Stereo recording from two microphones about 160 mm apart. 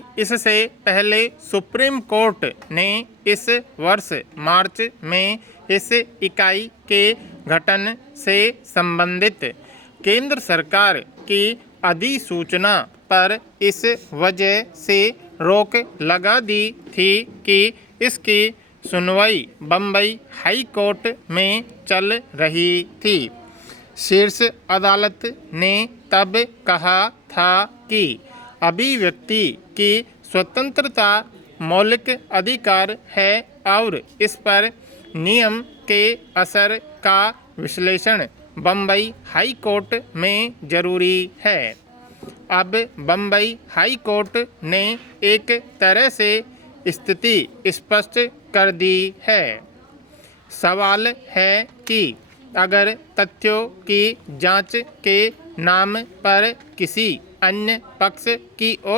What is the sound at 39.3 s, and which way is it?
Speech, 20° left (ahead or behind).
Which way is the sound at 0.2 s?
15° left (ahead or behind).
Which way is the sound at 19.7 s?
10° left (ahead or behind).